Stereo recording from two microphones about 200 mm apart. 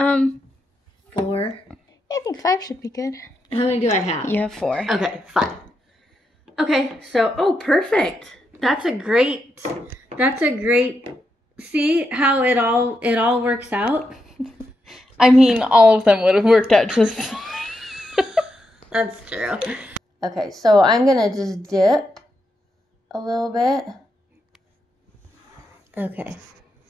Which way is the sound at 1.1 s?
30° left (ahead or behind).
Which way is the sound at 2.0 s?
20° left (ahead or behind).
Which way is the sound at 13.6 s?
10° right (ahead or behind).